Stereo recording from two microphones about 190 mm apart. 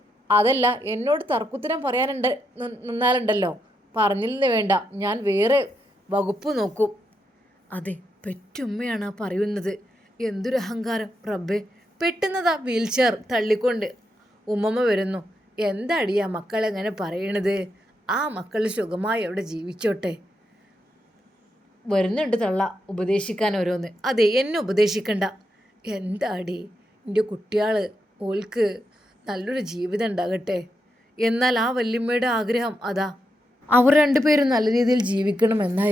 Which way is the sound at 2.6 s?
25° right (ahead or behind).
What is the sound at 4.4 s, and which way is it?
A woman's voice, 25° right (ahead or behind).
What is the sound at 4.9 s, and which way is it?
A woman's voice, 10° right (ahead or behind).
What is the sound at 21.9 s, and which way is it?
A woman's voice, 5° left (ahead or behind).